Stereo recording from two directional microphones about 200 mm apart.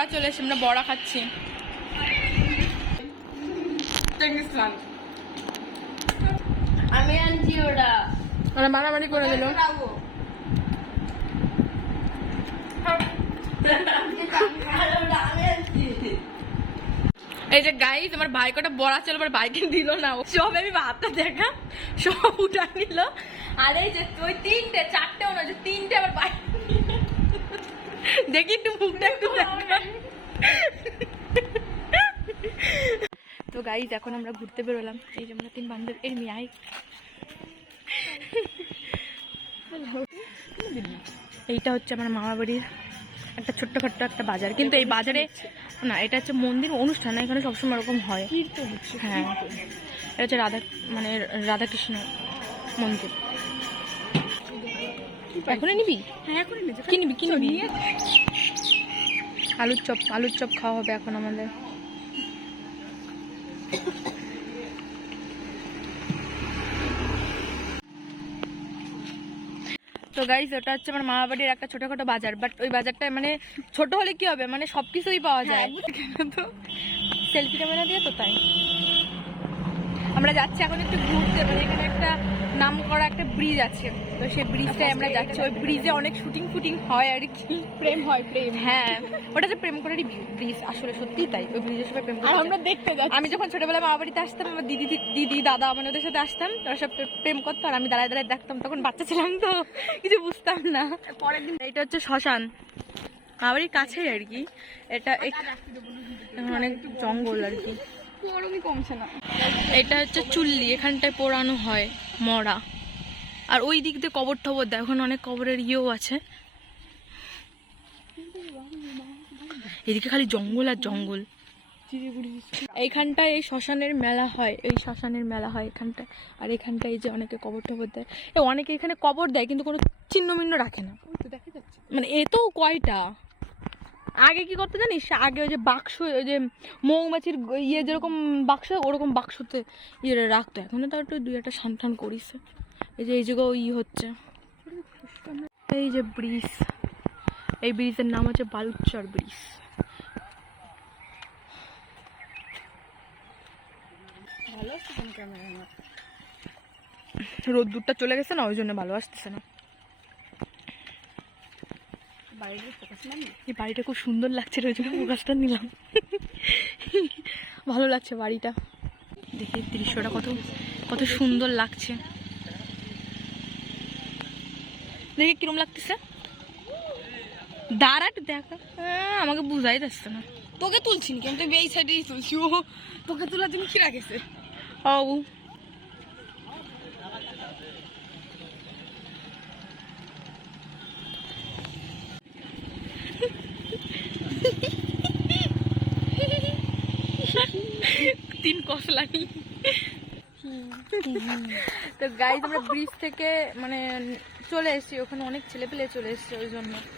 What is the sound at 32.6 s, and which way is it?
A woman's voice, centre (ahead or behind).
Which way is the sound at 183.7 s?
50° left (ahead or behind).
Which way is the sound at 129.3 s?
25° left (ahead or behind).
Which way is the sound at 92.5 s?
35° right (ahead or behind).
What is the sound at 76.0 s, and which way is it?
A woman's voice, 50° left (ahead or behind).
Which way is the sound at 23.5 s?
15° right (ahead or behind).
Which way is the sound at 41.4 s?
15° left (ahead or behind).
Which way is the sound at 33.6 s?
10° left (ahead or behind).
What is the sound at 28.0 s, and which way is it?
A woman's voice, 5° left (ahead or behind).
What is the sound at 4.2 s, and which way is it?
A woman's voice, 60° left (ahead or behind).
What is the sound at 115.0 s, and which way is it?
Speech, centre (ahead or behind).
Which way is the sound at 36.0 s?
Centre (ahead or behind).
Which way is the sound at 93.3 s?
10° left (ahead or behind).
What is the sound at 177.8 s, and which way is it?
A woman's voice, centre (ahead or behind).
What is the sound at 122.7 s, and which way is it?
A woman's voice, 30° left (ahead or behind).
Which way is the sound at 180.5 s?
45° left (ahead or behind).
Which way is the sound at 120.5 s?
5° left (ahead or behind).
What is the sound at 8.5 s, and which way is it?
A woman's voice, 15° right (ahead or behind).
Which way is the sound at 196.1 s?
5° right (ahead or behind).